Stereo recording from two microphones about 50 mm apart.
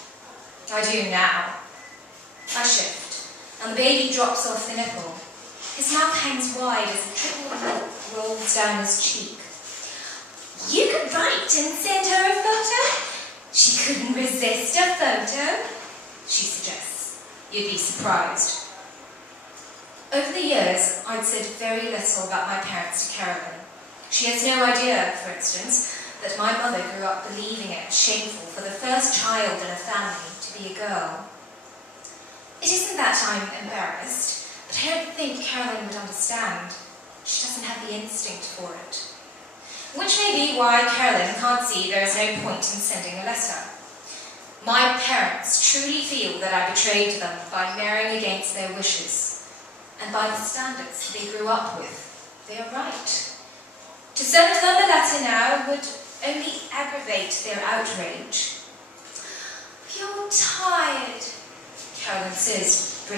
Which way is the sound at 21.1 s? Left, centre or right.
Right.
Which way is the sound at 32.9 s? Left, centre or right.
Right.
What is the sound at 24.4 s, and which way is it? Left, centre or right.
A woman's voice, right.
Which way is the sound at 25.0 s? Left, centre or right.
Centre.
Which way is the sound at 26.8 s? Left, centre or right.
Centre.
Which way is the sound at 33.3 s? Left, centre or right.
Right.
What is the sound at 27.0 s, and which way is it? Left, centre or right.
A woman's voice, right.